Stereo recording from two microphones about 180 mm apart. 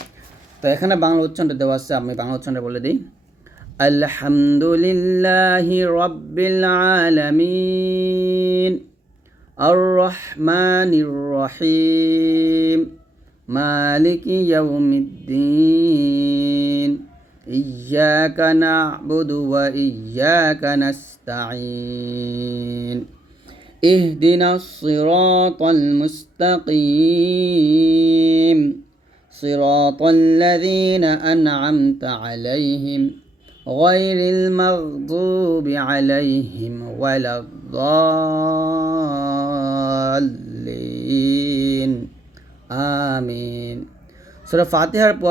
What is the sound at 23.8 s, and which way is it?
Mantra, 30° right (ahead or behind).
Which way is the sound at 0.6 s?
15° right (ahead or behind).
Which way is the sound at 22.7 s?
20° right (ahead or behind).